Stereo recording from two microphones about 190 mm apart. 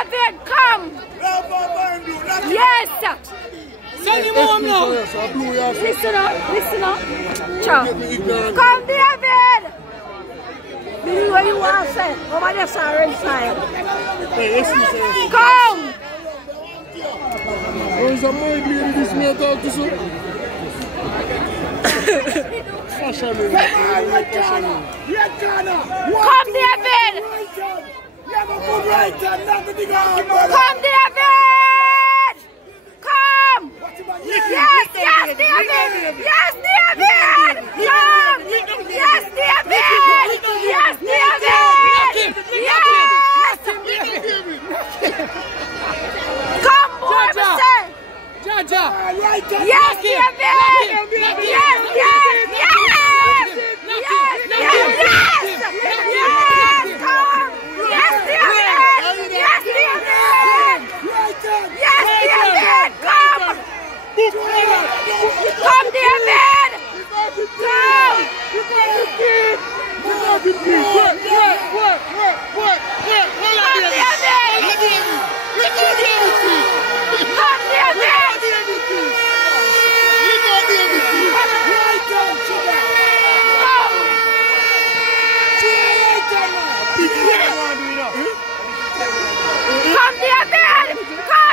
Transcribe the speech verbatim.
They come. Yes. Send him home now. Listen up, listen up. Ciao. Come, David. This is what you want to say. Over there, sir, inside. Come. There is a mind lady this way talk to you. Come, David. Come, David. Come. Yes, yes, David. Yes, David. Come. Yes, David. Yes, David. Yes. Come, boy, say. Jaja. Yes, David. Yes, yes, yes. Yes, yes, yes. Yes, come. Yes, David. Yes, David. Yes, David. Come. Come, David. Come. Come, David!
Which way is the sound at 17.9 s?
45° left (ahead or behind).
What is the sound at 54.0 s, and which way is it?
Chatter, 5° right (ahead or behind).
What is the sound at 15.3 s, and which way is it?
Speech, 5° left (ahead or behind).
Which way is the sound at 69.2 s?
30° left (ahead or behind).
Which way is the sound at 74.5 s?
45° left (ahead or behind).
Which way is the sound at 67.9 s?
Centre (ahead or behind).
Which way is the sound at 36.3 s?
15° left (ahead or behind).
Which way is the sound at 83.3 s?
25° right (ahead or behind).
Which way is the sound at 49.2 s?
50° right (ahead or behind).